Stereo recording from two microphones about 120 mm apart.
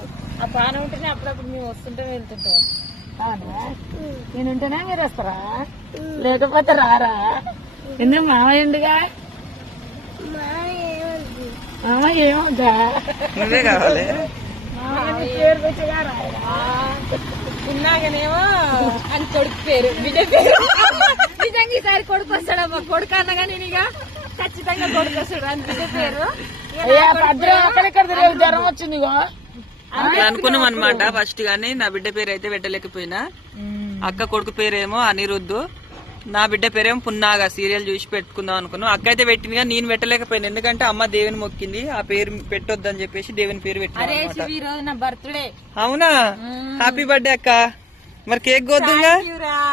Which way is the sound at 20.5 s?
30° right (ahead or behind).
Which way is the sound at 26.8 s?
35° right (ahead or behind).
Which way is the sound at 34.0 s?
5° right (ahead or behind).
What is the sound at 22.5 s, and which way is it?
Speech, 25° right (ahead or behind).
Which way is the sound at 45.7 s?
15° right (ahead or behind).